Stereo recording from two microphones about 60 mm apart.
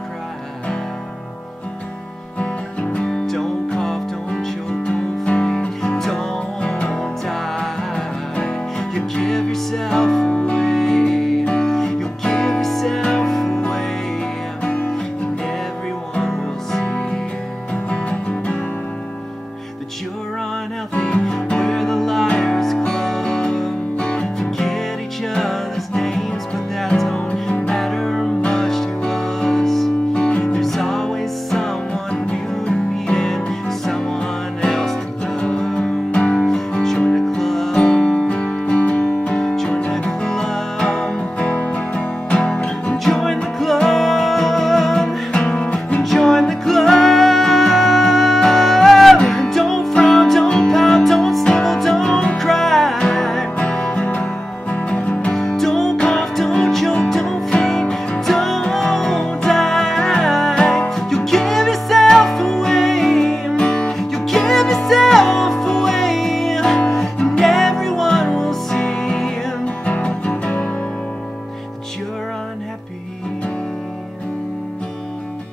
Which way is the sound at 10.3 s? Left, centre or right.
Centre.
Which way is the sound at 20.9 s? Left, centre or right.
Centre.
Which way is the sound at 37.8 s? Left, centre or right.
Centre.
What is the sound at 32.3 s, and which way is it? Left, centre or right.
Music, centre.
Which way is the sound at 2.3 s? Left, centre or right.
Left.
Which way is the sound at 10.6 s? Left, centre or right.
Centre.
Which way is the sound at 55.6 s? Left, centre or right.
Centre.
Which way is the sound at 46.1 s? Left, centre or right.
Centre.